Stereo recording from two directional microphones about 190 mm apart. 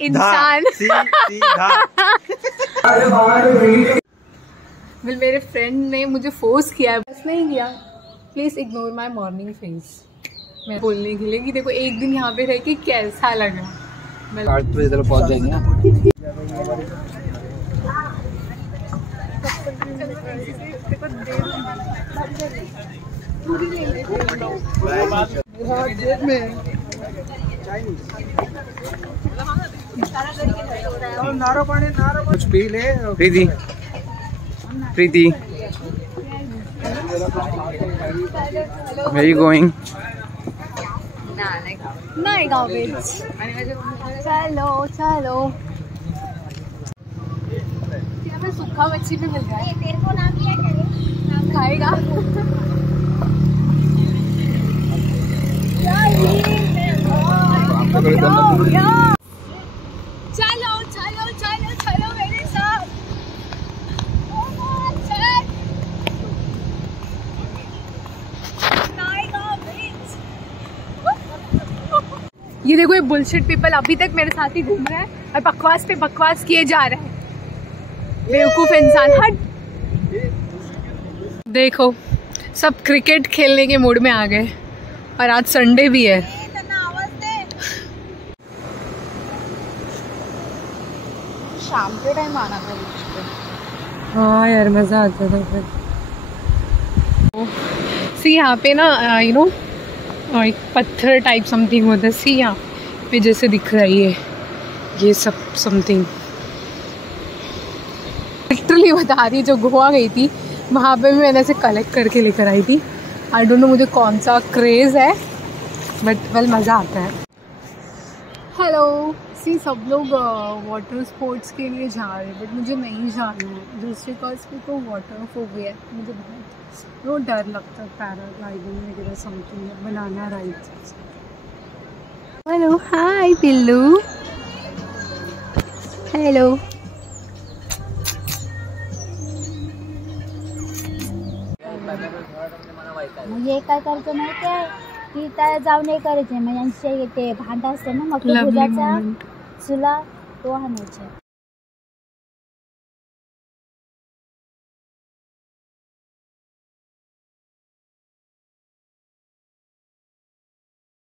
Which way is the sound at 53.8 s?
15° right (ahead or behind).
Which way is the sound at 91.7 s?
Centre (ahead or behind).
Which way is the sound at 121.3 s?
15° right (ahead or behind).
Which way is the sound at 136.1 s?
Centre (ahead or behind).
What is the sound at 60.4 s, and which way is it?
Vehicle, centre (ahead or behind).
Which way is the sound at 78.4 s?
Centre (ahead or behind).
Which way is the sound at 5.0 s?
15° right (ahead or behind).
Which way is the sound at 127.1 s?
15° right (ahead or behind).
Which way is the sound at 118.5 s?
20° right (ahead or behind).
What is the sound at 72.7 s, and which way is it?
Speech, 20° right (ahead or behind).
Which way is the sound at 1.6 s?
10° left (ahead or behind).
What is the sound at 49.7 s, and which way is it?
Speech, 15° left (ahead or behind).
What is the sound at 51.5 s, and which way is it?
A woman's voice, 10° right (ahead or behind).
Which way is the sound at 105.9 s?
Centre (ahead or behind).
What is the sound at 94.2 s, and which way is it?
Speech, 20° right (ahead or behind).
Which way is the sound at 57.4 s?
15° right (ahead or behind).